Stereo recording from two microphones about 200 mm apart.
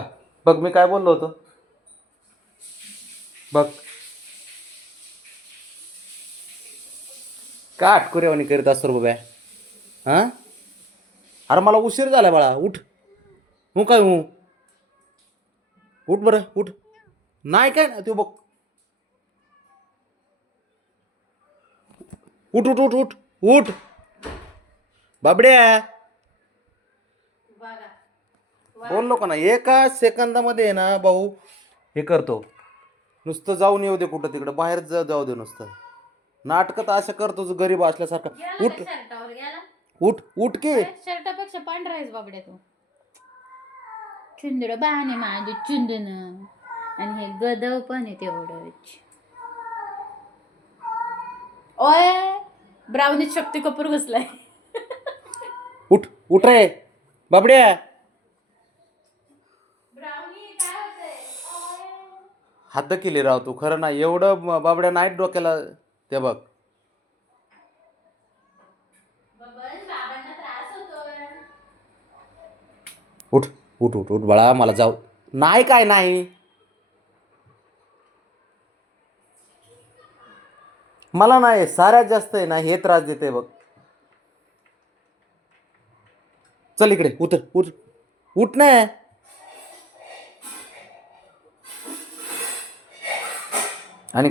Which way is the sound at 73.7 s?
20° right (ahead or behind).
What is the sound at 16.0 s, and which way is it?
Speech, 30° right (ahead or behind).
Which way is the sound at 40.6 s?
20° right (ahead or behind).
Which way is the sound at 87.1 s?
35° right (ahead or behind).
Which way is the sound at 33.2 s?
20° right (ahead or behind).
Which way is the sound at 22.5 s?
30° right (ahead or behind).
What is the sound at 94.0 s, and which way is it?
Speech, 15° right (ahead or behind).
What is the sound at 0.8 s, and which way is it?
A man's voice, 5° right (ahead or behind).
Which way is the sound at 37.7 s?
20° right (ahead or behind).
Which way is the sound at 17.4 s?
35° right (ahead or behind).